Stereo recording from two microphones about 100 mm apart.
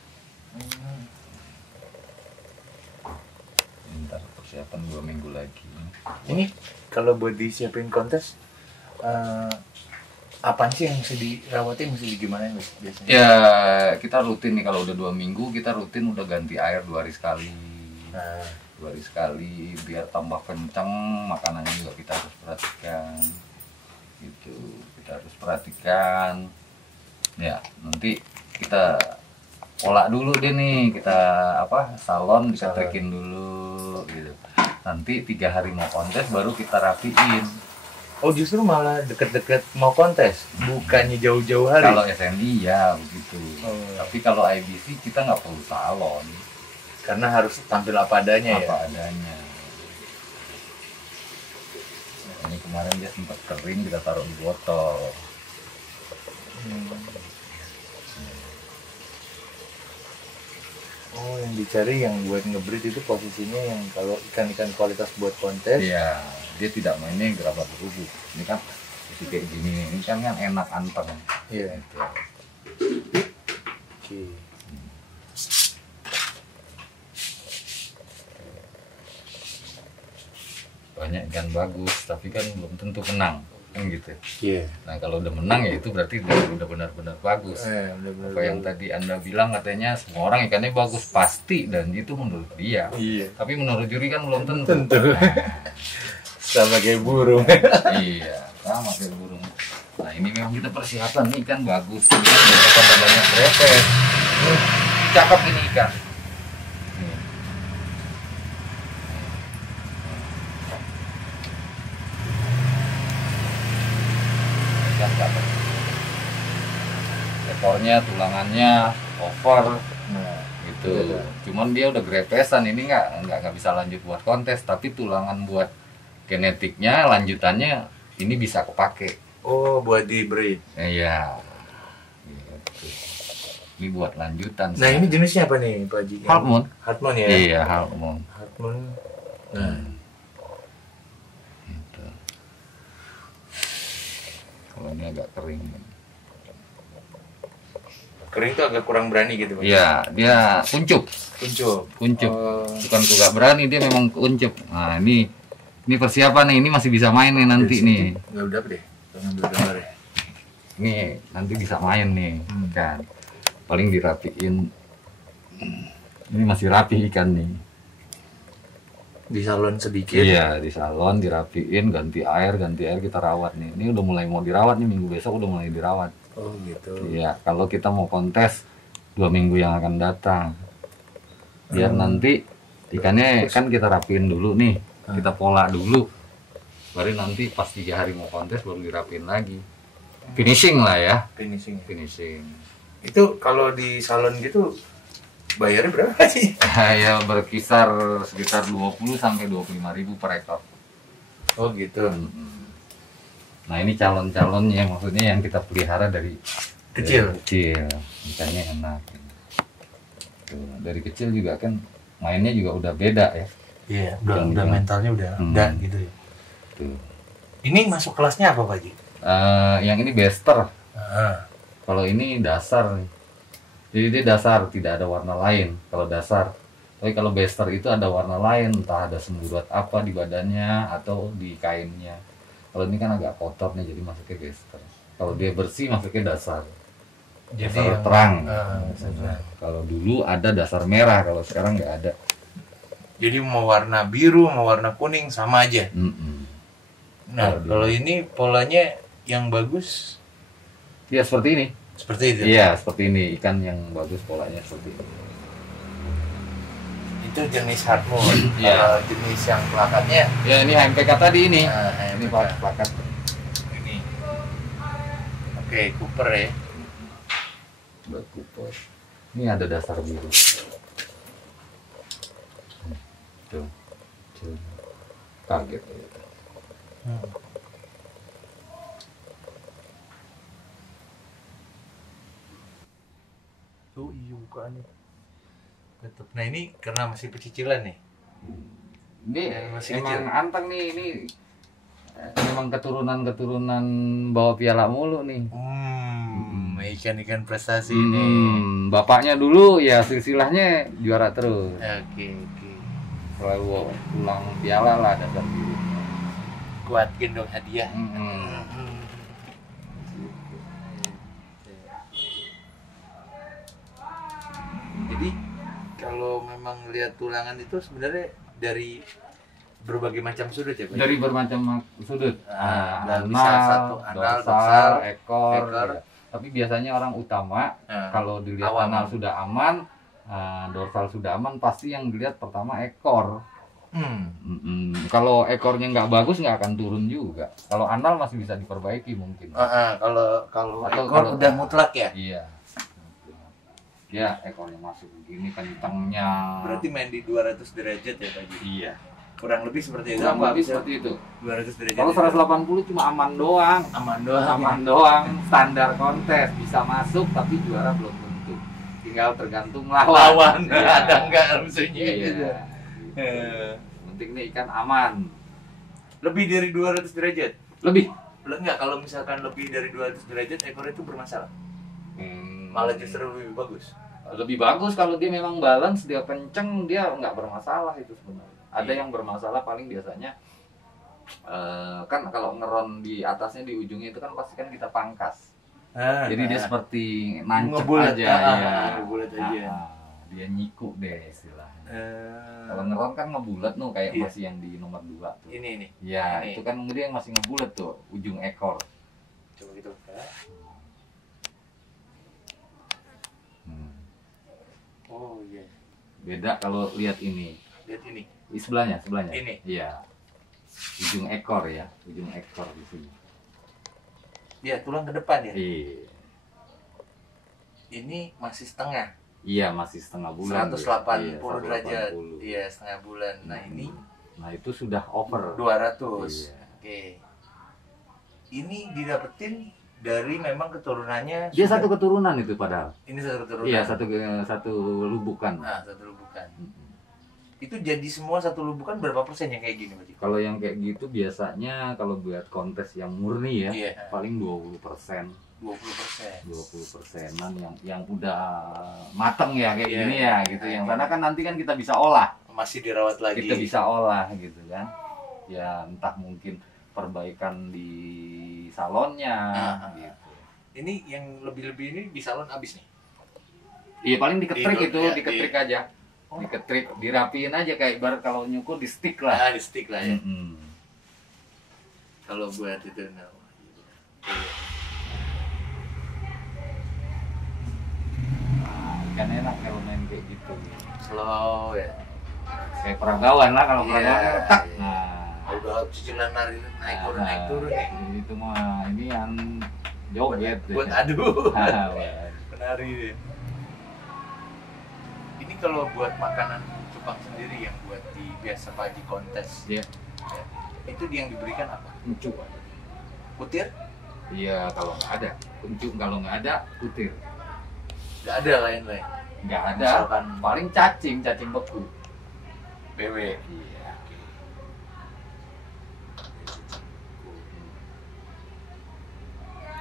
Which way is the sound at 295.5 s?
25° right (ahead or behind).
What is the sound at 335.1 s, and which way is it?
A man's voice, 20° left (ahead or behind).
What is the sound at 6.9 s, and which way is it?
Speech, 15° right (ahead or behind).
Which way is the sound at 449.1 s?
20° left (ahead or behind).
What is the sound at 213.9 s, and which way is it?
Speech, 20° right (ahead or behind).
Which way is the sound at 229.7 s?
25° left (ahead or behind).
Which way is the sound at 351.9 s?
20° left (ahead or behind).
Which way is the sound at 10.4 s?
15° right (ahead or behind).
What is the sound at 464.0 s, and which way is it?
Speech, 15° left (ahead or behind).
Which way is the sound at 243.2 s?
35° right (ahead or behind).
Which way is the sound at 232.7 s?
15° left (ahead or behind).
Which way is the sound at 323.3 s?
15° left (ahead or behind).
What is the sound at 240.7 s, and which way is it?
Speech, 65° left (ahead or behind).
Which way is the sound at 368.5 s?
15° right (ahead or behind).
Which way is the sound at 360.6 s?
20° right (ahead or behind).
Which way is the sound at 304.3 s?
30° left (ahead or behind).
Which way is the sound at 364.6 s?
10° left (ahead or behind).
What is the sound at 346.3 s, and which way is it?
Speech, centre (ahead or behind).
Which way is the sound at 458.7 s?
10° left (ahead or behind).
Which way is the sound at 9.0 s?
25° right (ahead or behind).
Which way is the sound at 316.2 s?
20° right (ahead or behind).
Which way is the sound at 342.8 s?
15° right (ahead or behind).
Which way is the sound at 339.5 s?
30° right (ahead or behind).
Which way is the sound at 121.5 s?
Centre (ahead or behind).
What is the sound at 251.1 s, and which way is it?
Speech, 20° left (ahead or behind).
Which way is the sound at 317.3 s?
5° right (ahead or behind).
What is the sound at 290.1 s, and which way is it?
Speech, 15° left (ahead or behind).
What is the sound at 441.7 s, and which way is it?
Speech, 25° left (ahead or behind).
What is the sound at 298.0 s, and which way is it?
Speech, 30° left (ahead or behind).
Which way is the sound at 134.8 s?
40° left (ahead or behind).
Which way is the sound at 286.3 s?
5° right (ahead or behind).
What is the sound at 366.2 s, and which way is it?
A man's voice, 20° right (ahead or behind).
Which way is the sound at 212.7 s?
20° left (ahead or behind).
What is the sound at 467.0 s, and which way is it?
Speech, 20° left (ahead or behind).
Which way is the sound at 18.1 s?
10° right (ahead or behind).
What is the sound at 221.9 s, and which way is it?
Speech, 10° left (ahead or behind).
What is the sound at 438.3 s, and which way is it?
A man's voice, 5° right (ahead or behind).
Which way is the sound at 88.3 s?
5° left (ahead or behind).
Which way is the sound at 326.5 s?
15° left (ahead or behind).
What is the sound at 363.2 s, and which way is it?
Speech, 5° right (ahead or behind).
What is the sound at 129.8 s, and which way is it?
Speech, 50° left (ahead or behind).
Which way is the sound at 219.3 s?
15° left (ahead or behind).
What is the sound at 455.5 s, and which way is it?
Speech, 20° left (ahead or behind).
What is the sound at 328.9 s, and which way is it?
Speech, 15° left (ahead or behind).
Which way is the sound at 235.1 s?
20° left (ahead or behind).